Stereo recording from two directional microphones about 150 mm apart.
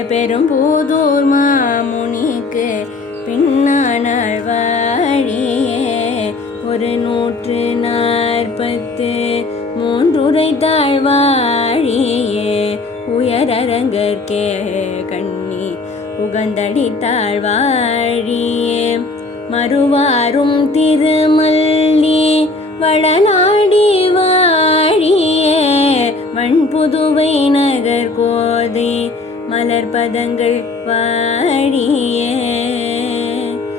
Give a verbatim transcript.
பெரும்புதூர் மாமுனிக்கு பின்னானாள் வாழியே ஒரு நூற்று நாற்பத்து மூன்றுரைத்தாள் வாழியே உயரரங்கற்கே கண்ணி உகந்தளித்தாள் வாழியே மறுவாரும் திருமல்லி வளநாடி வாழியே வண்புதுவை நகர் கோதை மலர்பதங்கள் வாழியே.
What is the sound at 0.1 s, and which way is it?
Music, 50° left (ahead or behind).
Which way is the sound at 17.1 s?
50° left (ahead or behind).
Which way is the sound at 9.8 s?
30° left (ahead or behind).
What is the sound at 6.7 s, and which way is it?
Music, 35° left (ahead or behind).